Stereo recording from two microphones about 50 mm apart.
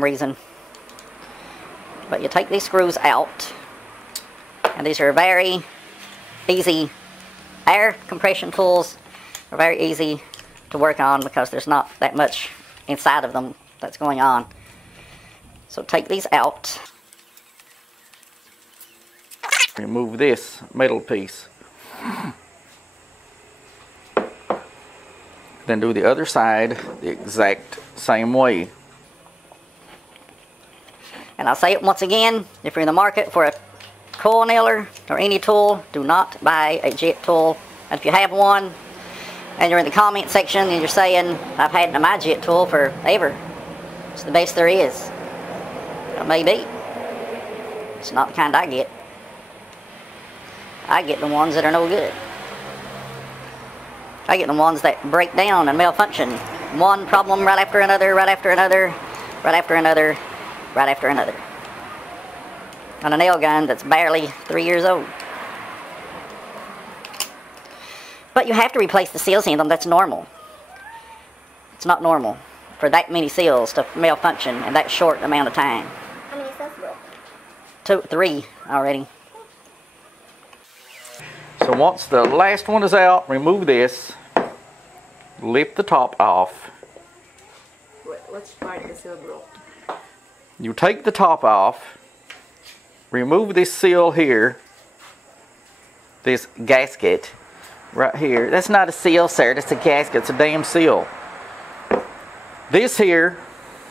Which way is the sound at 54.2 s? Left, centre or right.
Centre.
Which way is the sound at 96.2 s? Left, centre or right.
Centre.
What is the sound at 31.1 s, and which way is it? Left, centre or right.
A woman's voice, centre.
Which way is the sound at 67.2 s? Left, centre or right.
Centre.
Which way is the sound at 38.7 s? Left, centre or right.
Centre.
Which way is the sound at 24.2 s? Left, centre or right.
Left.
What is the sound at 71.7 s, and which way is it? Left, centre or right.
Speech, centre.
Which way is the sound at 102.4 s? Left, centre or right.
Centre.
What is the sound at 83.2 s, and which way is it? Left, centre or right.
Speech, right.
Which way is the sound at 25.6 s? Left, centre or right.
Centre.